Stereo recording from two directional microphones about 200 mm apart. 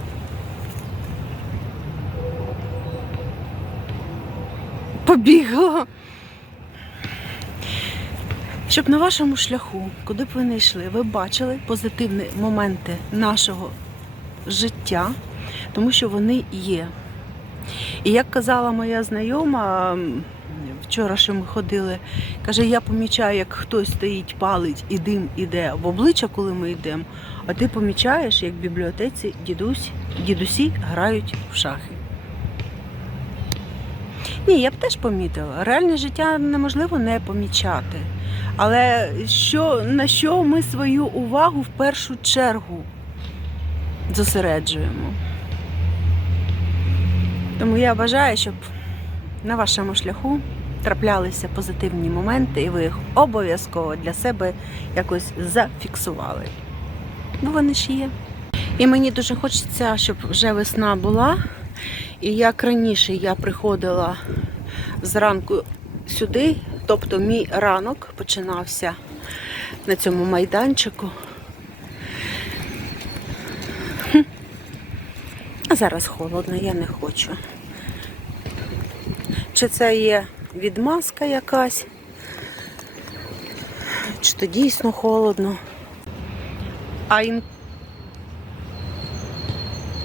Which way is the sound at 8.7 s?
Centre (ahead or behind).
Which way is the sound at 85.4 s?
10° left (ahead or behind).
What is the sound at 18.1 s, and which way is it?
Speech, centre (ahead or behind).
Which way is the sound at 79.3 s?
10° left (ahead or behind).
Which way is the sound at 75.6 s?
5° left (ahead or behind).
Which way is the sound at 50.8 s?
Centre (ahead or behind).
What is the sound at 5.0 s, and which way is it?
Speech, centre (ahead or behind).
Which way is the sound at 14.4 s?
30° left (ahead or behind).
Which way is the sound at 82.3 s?
15° left (ahead or behind).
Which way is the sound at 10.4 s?
10° right (ahead or behind).